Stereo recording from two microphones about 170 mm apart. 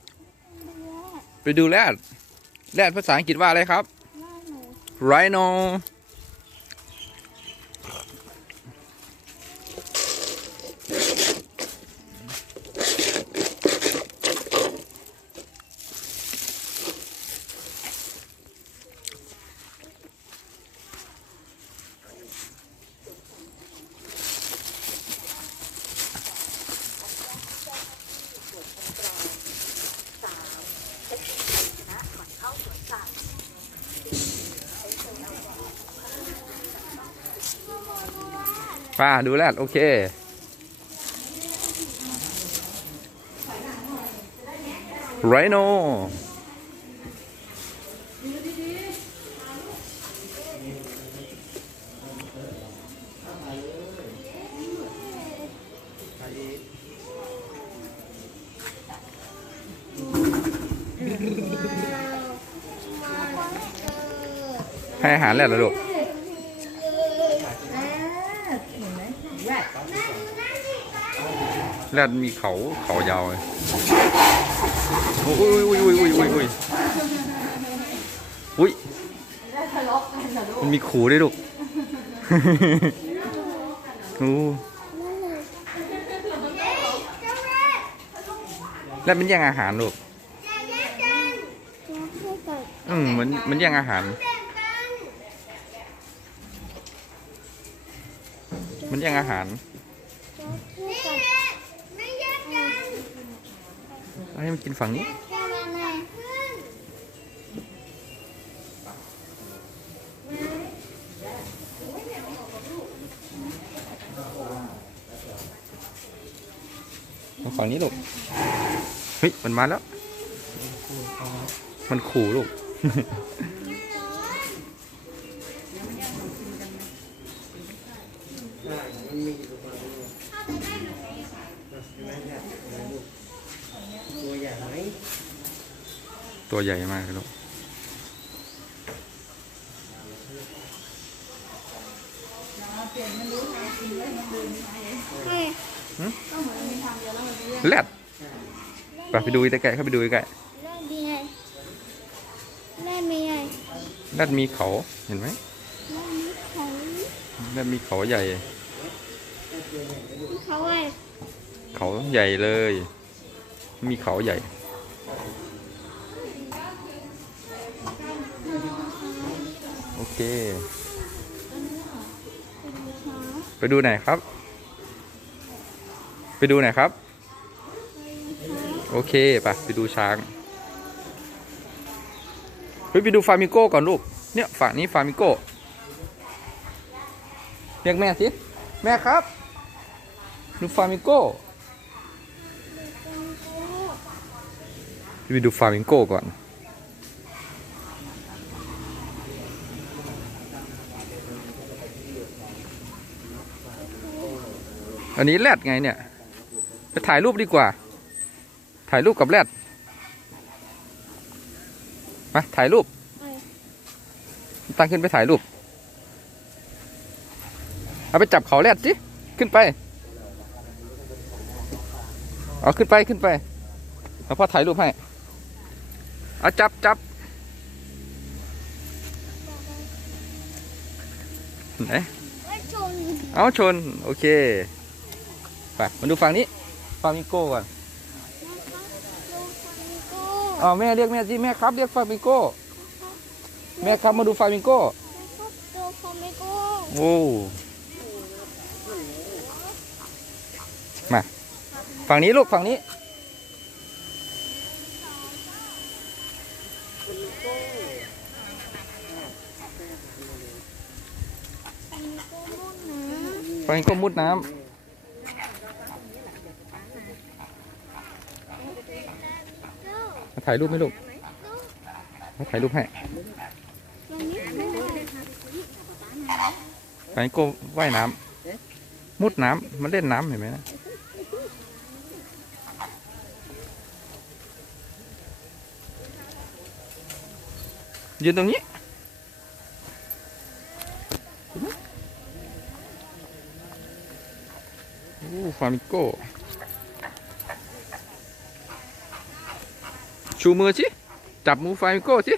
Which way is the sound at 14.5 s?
30° right (ahead or behind).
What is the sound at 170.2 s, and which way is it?
Speech, 15° right (ahead or behind).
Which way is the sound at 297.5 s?
5° left (ahead or behind).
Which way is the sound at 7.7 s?
Centre (ahead or behind).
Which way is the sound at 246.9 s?
5° right (ahead or behind).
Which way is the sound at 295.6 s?
Centre (ahead or behind).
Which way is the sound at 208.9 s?
10° right (ahead or behind).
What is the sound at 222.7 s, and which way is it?
Speech, 15° right (ahead or behind).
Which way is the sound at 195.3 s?
15° right (ahead or behind).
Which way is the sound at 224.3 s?
25° left (ahead or behind).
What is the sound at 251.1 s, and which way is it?
Speech, 15° right (ahead or behind).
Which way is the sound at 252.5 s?
25° right (ahead or behind).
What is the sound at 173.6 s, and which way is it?
Speech, 10° right (ahead or behind).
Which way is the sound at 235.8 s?
25° right (ahead or behind).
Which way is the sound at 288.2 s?
Centre (ahead or behind).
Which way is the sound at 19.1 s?
5° right (ahead or behind).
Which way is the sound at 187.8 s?
25° right (ahead or behind).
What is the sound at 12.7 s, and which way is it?
Crumpling, 10° right (ahead or behind).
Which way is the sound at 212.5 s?
10° right (ahead or behind).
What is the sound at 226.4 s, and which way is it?
Speech, 5° right (ahead or behind).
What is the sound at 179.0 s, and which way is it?
Speech, centre (ahead or behind).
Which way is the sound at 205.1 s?
15° right (ahead or behind).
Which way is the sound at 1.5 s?
10° left (ahead or behind).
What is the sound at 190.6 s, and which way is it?
Speech, 20° right (ahead or behind).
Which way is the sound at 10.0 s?
30° right (ahead or behind).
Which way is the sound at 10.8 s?
10° right (ahead or behind).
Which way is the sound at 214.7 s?
5° right (ahead or behind).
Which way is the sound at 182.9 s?
10° left (ahead or behind).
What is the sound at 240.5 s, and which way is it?
Speech, 25° right (ahead or behind).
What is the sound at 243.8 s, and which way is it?
Speech, 35° right (ahead or behind).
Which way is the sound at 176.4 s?
10° right (ahead or behind).